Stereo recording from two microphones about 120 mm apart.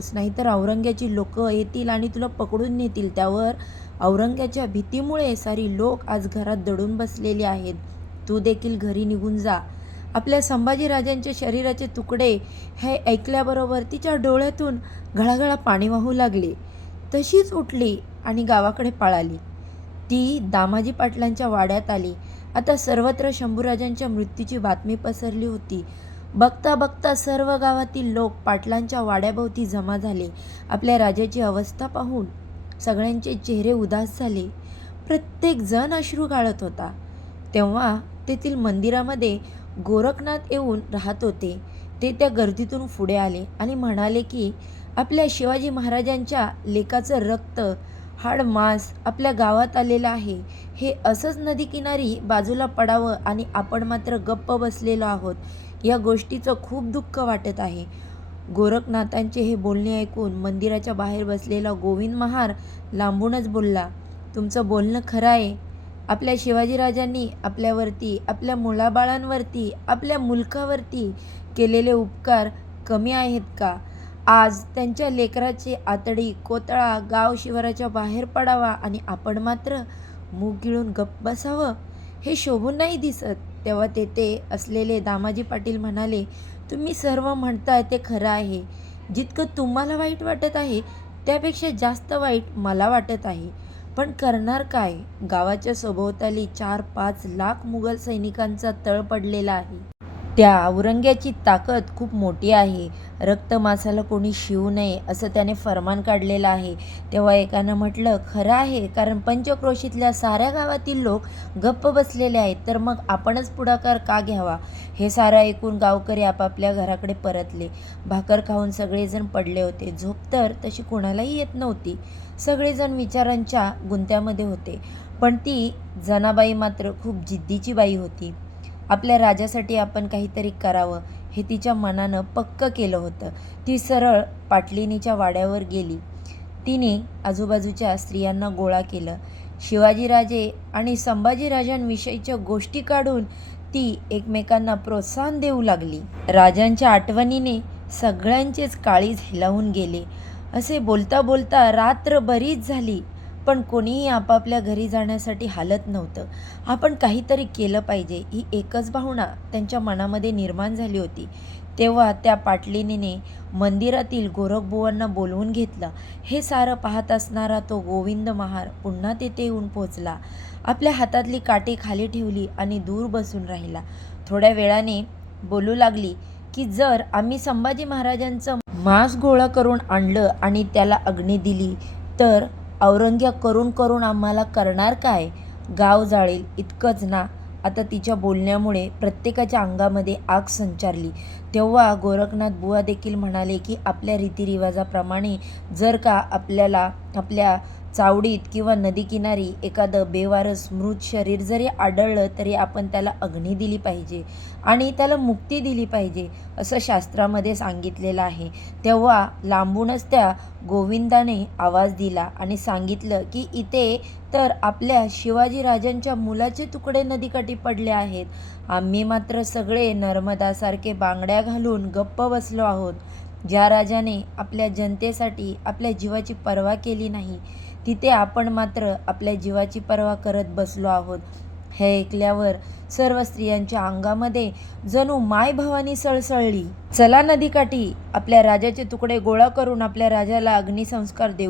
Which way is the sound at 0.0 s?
30° left (ahead or behind).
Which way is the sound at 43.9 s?
30° left (ahead or behind).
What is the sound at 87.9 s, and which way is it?
A woman's voice, 30° left (ahead or behind).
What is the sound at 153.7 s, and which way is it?
A woman's voice, 30° left (ahead or behind).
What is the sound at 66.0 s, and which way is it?
A woman's voice, 30° left (ahead or behind).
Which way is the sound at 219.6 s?
35° left (ahead or behind).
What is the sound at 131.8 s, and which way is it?
A woman's voice, 30° left (ahead or behind).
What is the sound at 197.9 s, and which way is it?
A woman's voice, 30° left (ahead or behind).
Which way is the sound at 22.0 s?
30° left (ahead or behind).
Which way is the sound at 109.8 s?
30° left (ahead or behind).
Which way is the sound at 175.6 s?
30° left (ahead or behind).